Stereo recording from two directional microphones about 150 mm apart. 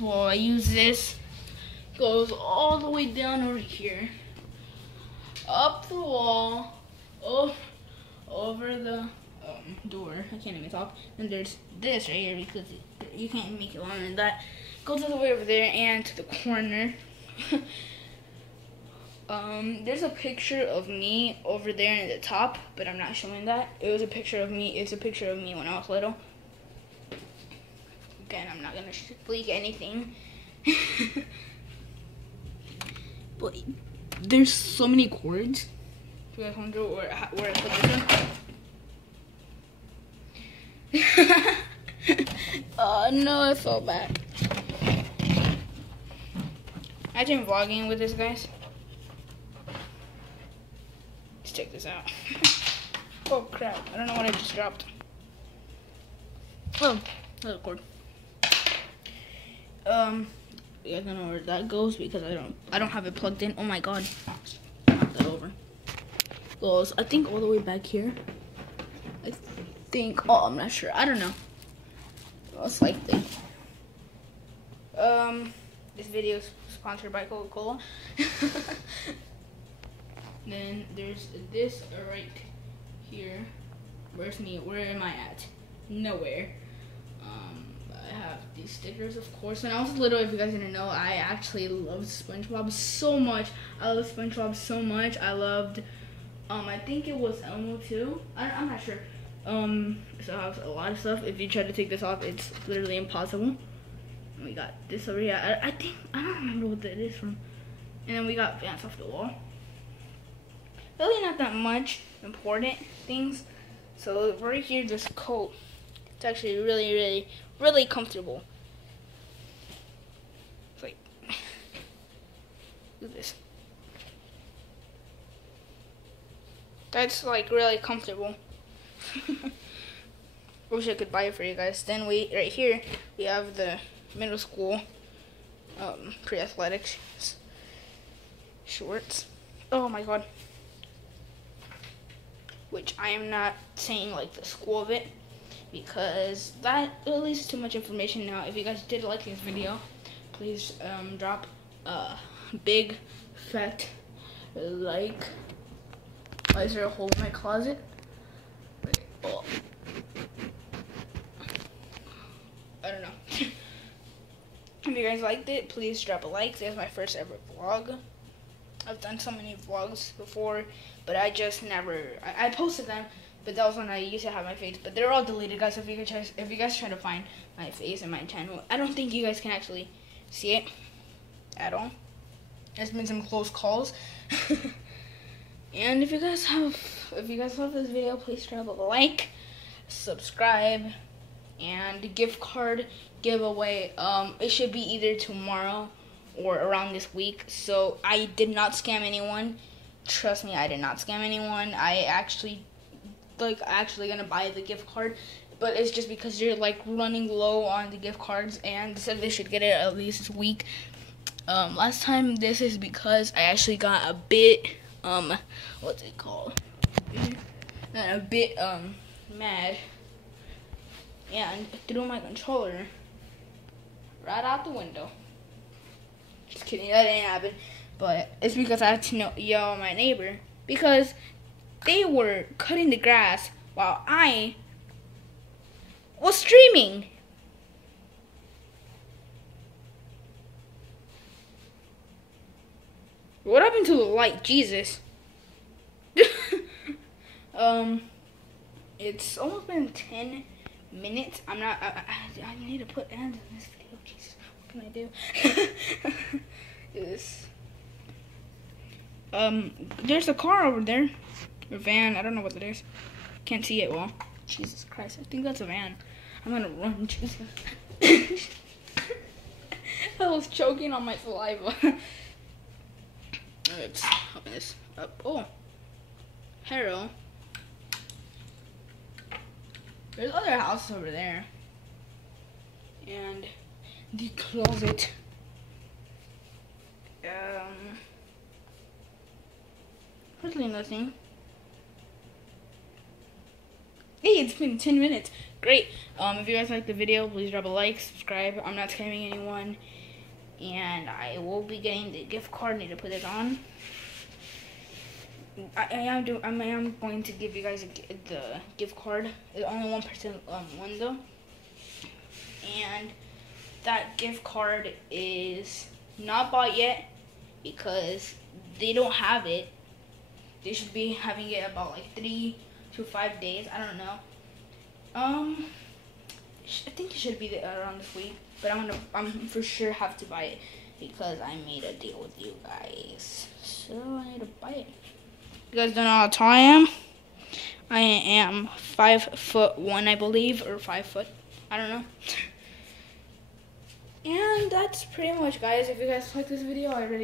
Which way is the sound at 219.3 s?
30° left (ahead or behind).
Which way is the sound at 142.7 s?
10° left (ahead or behind).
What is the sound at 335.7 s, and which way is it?
A woman's voice, 15° left (ahead or behind).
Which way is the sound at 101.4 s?
35° left (ahead or behind).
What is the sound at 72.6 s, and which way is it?
A woman's voice, 15° left (ahead or behind).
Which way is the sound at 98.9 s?
30° left (ahead or behind).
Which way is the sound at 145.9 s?
25° left (ahead or behind).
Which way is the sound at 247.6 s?
20° left (ahead or behind).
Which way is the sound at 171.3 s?
10° left (ahead or behind).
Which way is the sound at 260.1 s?
5° left (ahead or behind).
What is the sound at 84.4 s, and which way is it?
Speech, 45° left (ahead or behind).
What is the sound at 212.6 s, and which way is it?
Speech, 30° left (ahead or behind).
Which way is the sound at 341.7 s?
Centre (ahead or behind).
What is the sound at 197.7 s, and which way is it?
A woman's voice, 10° left (ahead or behind).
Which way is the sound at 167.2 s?
35° left (ahead or behind).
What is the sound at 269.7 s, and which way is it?
Speech, 10° left (ahead or behind).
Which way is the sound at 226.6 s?
25° left (ahead or behind).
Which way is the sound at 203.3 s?
30° left (ahead or behind).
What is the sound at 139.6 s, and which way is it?
Speech, 15° left (ahead or behind).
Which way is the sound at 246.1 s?
5° left (ahead or behind).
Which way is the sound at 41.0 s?
20° left (ahead or behind).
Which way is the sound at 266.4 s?
25° left (ahead or behind).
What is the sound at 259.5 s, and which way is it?
Speech, 10° right (ahead or behind).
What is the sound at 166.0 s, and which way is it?
Speech, 25° left (ahead or behind).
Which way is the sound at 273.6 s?
5° left (ahead or behind).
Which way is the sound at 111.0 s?
10° left (ahead or behind).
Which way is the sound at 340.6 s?
20° left (ahead or behind).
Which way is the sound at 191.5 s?
20° left (ahead or behind).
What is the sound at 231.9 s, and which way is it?
A woman's voice, 5° left (ahead or behind).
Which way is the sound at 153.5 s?
10° left (ahead or behind).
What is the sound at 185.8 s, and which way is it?
A woman's voice, 15° left (ahead or behind).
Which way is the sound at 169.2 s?
35° left (ahead or behind).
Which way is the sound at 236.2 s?
5° left (ahead or behind).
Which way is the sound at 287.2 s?
25° left (ahead or behind).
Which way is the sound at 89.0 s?
40° left (ahead or behind).